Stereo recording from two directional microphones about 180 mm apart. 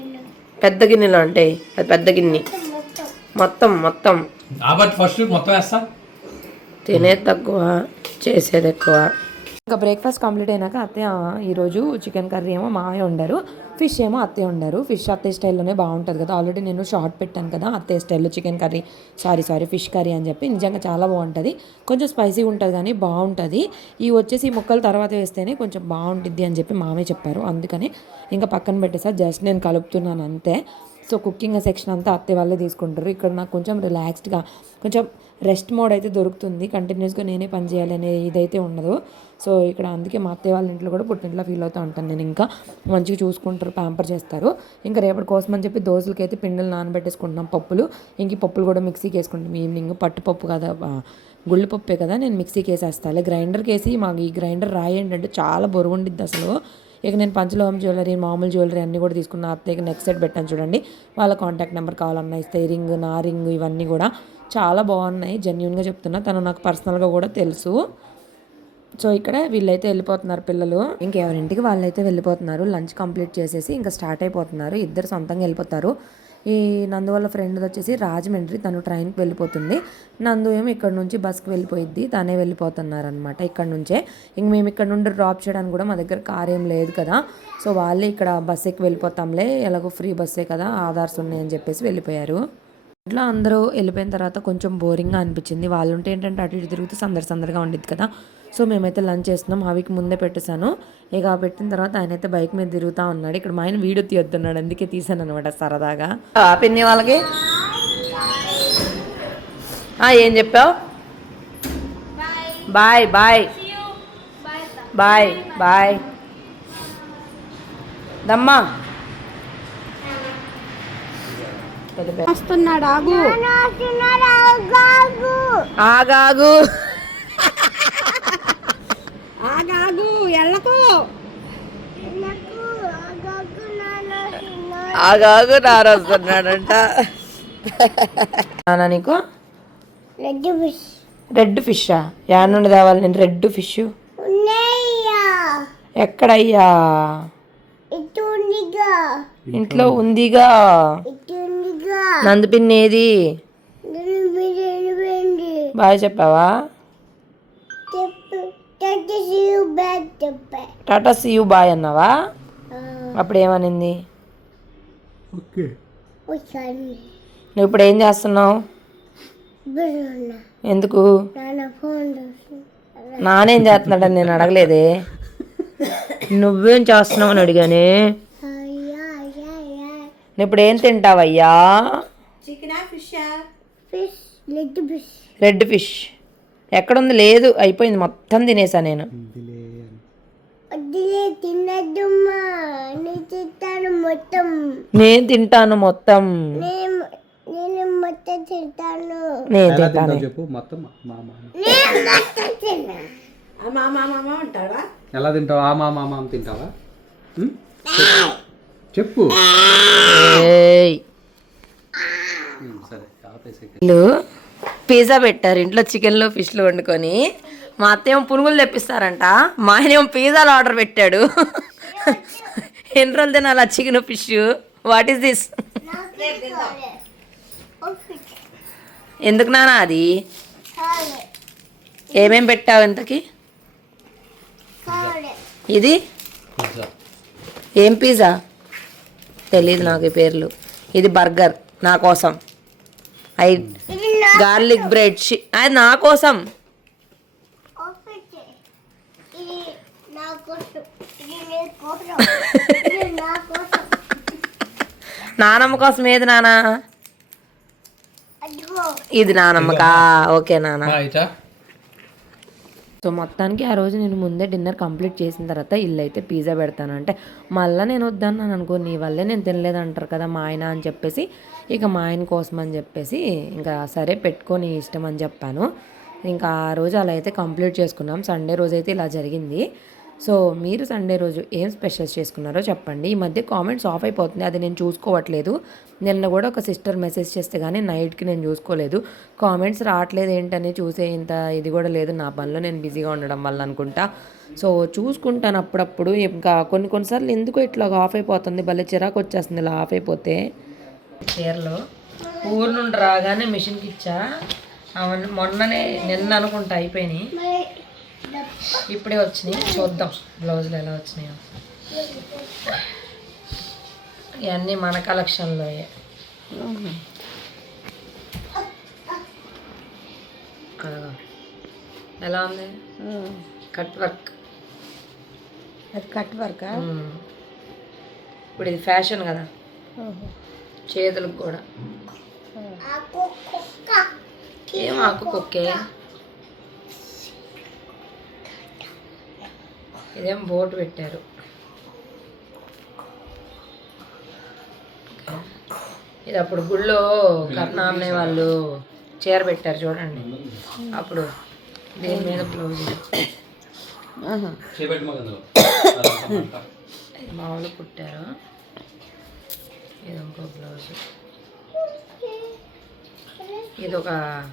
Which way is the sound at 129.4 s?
70° left (ahead or behind).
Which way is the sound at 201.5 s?
Centre (ahead or behind).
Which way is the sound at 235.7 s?
15° right (ahead or behind).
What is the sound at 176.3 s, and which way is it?
Speech, 5° left (ahead or behind).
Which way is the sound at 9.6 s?
25° right (ahead or behind).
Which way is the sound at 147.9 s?
5° right (ahead or behind).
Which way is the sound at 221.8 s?
15° left (ahead or behind).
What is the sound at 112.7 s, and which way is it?
A woman's voice, 10° left (ahead or behind).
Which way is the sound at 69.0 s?
25° right (ahead or behind).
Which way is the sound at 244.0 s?
5° left (ahead or behind).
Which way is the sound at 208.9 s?
Centre (ahead or behind).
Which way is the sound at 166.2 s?
Centre (ahead or behind).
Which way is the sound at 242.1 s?
5° right (ahead or behind).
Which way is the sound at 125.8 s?
10° right (ahead or behind).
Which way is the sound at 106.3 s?
15° right (ahead or behind).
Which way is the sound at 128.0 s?
25° right (ahead or behind).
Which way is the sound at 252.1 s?
Centre (ahead or behind).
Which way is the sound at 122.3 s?
10° right (ahead or behind).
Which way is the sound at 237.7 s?
15° right (ahead or behind).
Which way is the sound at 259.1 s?
5° right (ahead or behind).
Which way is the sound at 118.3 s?
10° left (ahead or behind).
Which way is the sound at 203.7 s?
70° left (ahead or behind).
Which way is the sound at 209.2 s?
10° left (ahead or behind).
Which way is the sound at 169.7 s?
Centre (ahead or behind).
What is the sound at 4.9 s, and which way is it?
Speech, 45° left (ahead or behind).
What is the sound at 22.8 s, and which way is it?
A woman's voice, 35° right (ahead or behind).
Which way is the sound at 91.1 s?
25° right (ahead or behind).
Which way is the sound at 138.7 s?
Centre (ahead or behind).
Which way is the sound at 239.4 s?
15° right (ahead or behind).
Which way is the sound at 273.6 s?
15° right (ahead or behind).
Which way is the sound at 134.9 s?
Centre (ahead or behind).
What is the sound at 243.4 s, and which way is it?
Speech, 10° right (ahead or behind).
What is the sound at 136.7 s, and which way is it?
Speech, 15° right (ahead or behind).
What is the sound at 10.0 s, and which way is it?
A woman's voice, 15° right (ahead or behind).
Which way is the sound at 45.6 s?
15° right (ahead or behind).